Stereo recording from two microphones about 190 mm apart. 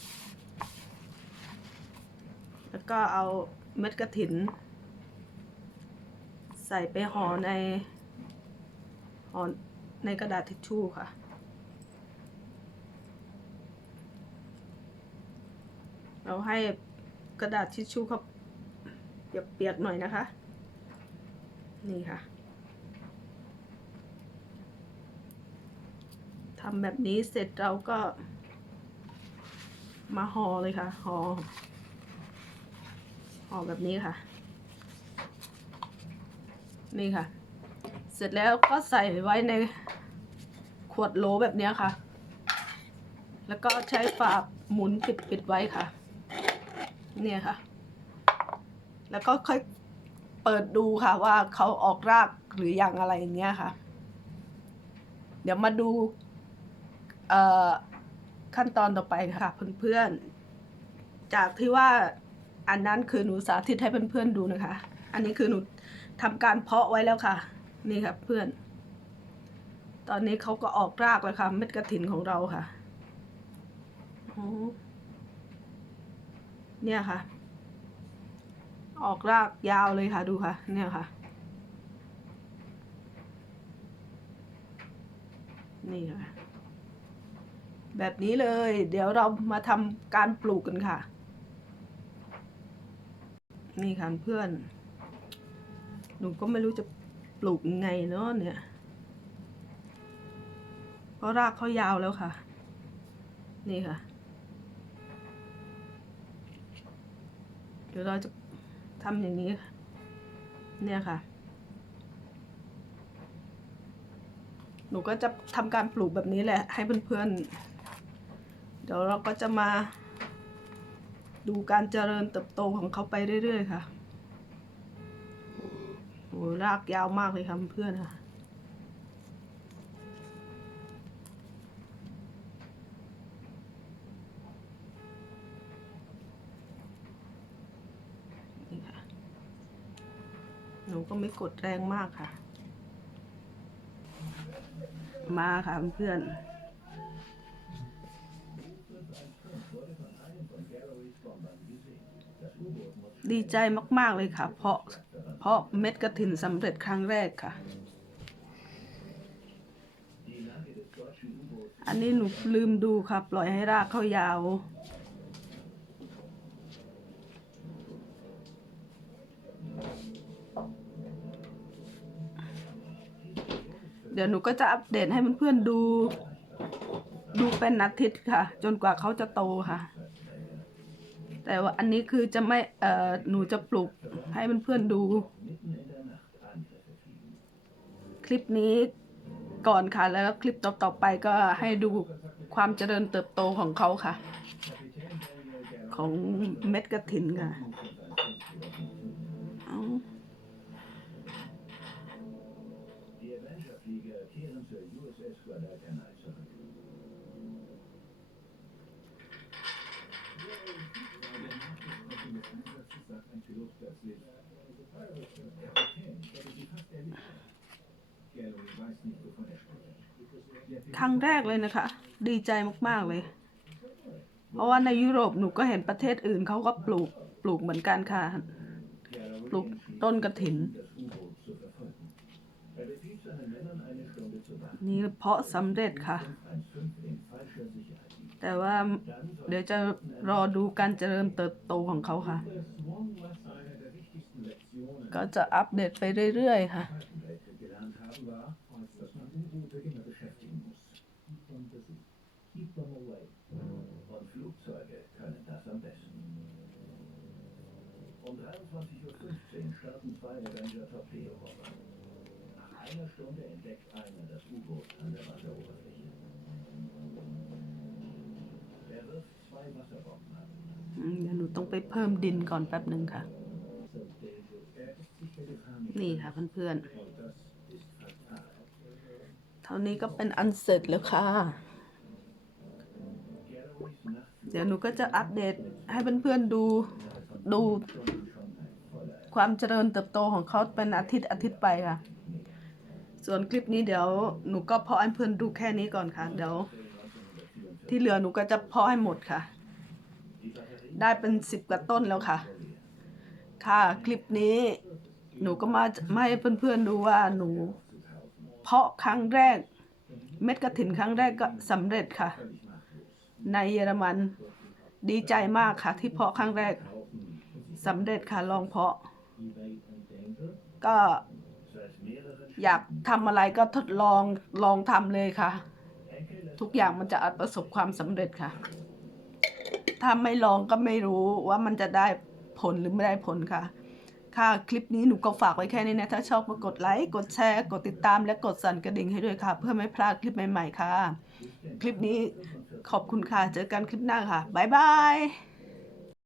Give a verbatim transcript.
แล้วก็เอาเม็ดกฐินใส่ไปห่อในห่อในกระดาษทิชชู่ค่ะเราให้กระดาษทิชชู่เขาเปียกๆหน่อยนะคะนี่ค่ะทำแบบนี้เสร็จเราก็มาห่อเลยค่ะห่อห่อแบบนี้ค่ะนี่ค่ะเสร็จแล้วก็ใส่ไว้ในขวดโหลแบบนี้ค่ะแล้วก็ใช้ฝาหมุนปิดปิดไว้ค่ะเนี่ยค่ะแล้วก็ค่อยเปิดดูค่ะว่าเขาออกรากหรือยังอะไรอย่างเงี้ยค่ะเดี๋ยวมาดูเอ่อขั้นตอนต่อไปค่ะเพื่อนๆจากที่ว่าอันนั้นคือหนูสาธิตให้เพื่อนๆดูนะคะอันนี้คือหนูทำการเพาะไว้แล้วค่ะนี่ค่ะเพื่อนตอนนี้เขาก็ออกรากแล้วค่ะเม็ดกฐินของเราค่ะเนี่ยค่ะออกรากยาวเลยค่ะดูค่ะเนี่ยค่ะนี่ค่ะแบบนี้เลยเดี๋ยวเรามาทำการปลูกกันค่ะนี่ค่ะเพื่อนหนูก็ไม่รู้จะปลูกไงเนาะเนี่ยเพราะรากเขายาวแล้วค่ะนี่ค่ะเดี๋ยวเราจะทำอย่างนี้เนี่ยค่ะหนูก็จะทำการปลูกแบบนี้แหละให้เพื่อนๆเดี๋ยวเราก็จะมาดูการเจริญเติบโตของเขาไปเรื่อยๆค่ะโอ้รากยาวมากเลยค่ะเพื่อนค่ะนี่ค่ะหนูก็ไม่กดแรงมากค่ะมาค่ะเพื่อนดีใจมากๆเลยค่ะเพราะเพราะเม็ดกฐินสำเร็จครั้งแรกค่ะอันนี้หนูลืมดูค่ะปล่อยให้รากเขายาวเดี๋ยวหนูก็จะอัปเดตให้เพื่อนๆดูดูเป็นอาทิตย์ค่ะจนกว่าเขาจะโตค่ะแต่ว่าอันนี้คือจะไม่เอ่อหนูจะปลูกให้เพื่อนๆดู คลิปนี้ก่อนค่ะแล้วคลิปต่อๆไปก็ให้ดูความเจริญเติบโตของเขาค่ะของเม็ดกฐินค่ะครั้งแรกเลยนะคะดีใจมากๆเลยเพราะว่าในยุโรปหนูก็เห็นประเทศอื่นเขาก็ปลูกปลูกเหมือนกันค่ะปลูกต้นกฐินนี่เพาะสำเร็จค่ะแต่ว่าเดี๋ยวจะรอดูการเจริญเติบโตของเขาค่ะก็จะอัปเดตไปเรื่อยๆค่ะเดี๋ยวหนูต้องไปเพิ่มดินก่อนแป๊บหนึ่งค่ะนี่ค่ะเพื่อนๆเท่านี้ก็เป็นอันเสร็จแล้วค่ะเดี๋ยวหนูก็จะอัปเดตให้เพื่อนๆดูดูความเจริญเติบโตของเขาเป็นอาทิตย์อาทิตย์ไปค่ะส่วนคลิปนี้เดี๋ยวหนูก็เพาะให้เพื่อนดูแค่นี้ก่อนค่ะเดี๋ยวที่เหลือหนูก็จะเพาะให้หมดค่ะได้เป็นสิบกว่าต้นแล้วค่ะค่ะคลิปนี้หนูก็มามาให้เพื่อนๆดูว่าหนูเพาะครั้งแรกเม็ดกฐินครั้งแรกก็สำเร็จค่ะในเยอรมันดีใจมากค่ะที่เพาะครั้งแรกสำเร็จค่ะลองเพาะก็อยากทำอะไรก็ทดลองลองทำเลยค่ะทุกอย่างมันจะอาจประสบความสำเร็จค่ะถ้าไม่ลองก็ไม่รู้ว่ามันจะได้ผลหรือไม่ได้ผลค่ะค่ะคลิปนี้หนูก็ฝากไว้แค่นี้นะถ้าชอบก็กดไลค์กดแชร์กดติดตามและกดสั่นกระดิ่งให้ด้วยค่ะเพื่อไม่พลาดคลิปใหม่ๆค่ะคลิปนี้ขอบคุณค่ะเจอกันคลิปหน้าค่ะบ๊ายบาย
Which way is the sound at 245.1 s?
Centre (ahead or behind).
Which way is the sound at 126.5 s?
Centre (ahead or behind).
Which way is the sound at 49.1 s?
Centre (ahead or behind).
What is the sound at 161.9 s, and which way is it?
Speech, 5° right (ahead or behind).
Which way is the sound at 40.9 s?
Centre (ahead or behind).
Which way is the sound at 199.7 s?
Centre (ahead or behind).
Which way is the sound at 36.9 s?
Centre (ahead or behind).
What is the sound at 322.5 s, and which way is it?
A woman's voice, centre (ahead or behind).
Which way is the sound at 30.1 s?
Centre (ahead or behind).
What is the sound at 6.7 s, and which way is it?
A woman's voice, centre (ahead or behind).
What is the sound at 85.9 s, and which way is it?
Speech, centre (ahead or behind).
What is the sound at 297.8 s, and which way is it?
Speech, 5° right (ahead or behind).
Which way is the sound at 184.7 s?
5° right (ahead or behind).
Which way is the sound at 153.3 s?
5° right (ahead or behind).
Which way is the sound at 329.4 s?
35° left (ahead or behind).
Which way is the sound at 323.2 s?
Centre (ahead or behind).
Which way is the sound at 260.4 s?
25° left (ahead or behind).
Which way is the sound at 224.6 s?
5° right (ahead or behind).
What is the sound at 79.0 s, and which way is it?
Speech, centre (ahead or behind).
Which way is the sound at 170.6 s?
35° left (ahead or behind).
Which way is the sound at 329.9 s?
Centre (ahead or behind).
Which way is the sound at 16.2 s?
Centre (ahead or behind).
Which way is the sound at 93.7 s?
5° right (ahead or behind).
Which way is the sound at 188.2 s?
5° right (ahead or behind).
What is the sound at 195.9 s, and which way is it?
A woman's voice, 10° right (ahead or behind).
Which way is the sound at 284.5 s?
10° right (ahead or behind).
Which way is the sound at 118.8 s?
Centre (ahead or behind).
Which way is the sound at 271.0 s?
10° right (ahead or behind).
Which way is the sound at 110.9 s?
Centre (ahead or behind).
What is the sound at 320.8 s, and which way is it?
Speech, 5° right (ahead or behind).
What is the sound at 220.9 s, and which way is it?
A man's voice, 10° right (ahead or behind).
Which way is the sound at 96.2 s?
Centre (ahead or behind).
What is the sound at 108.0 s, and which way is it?
Speech, centre (ahead or behind).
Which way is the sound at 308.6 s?
5° right (ahead or behind).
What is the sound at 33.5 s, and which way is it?
Speech, centre (ahead or behind).